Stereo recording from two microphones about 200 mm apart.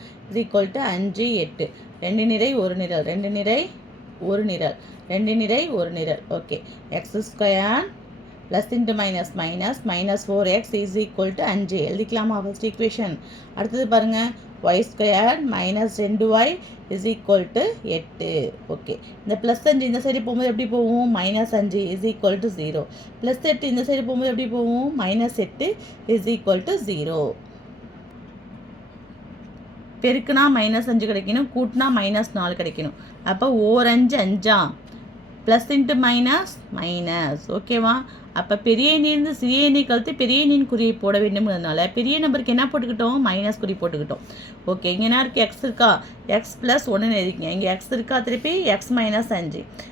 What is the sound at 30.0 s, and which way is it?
A woman's voice, 15° right (ahead or behind).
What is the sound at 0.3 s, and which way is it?
A woman's voice, 15° right (ahead or behind).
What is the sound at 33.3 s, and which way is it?
A woman's voice, 15° right (ahead or behind).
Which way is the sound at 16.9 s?
20° right (ahead or behind).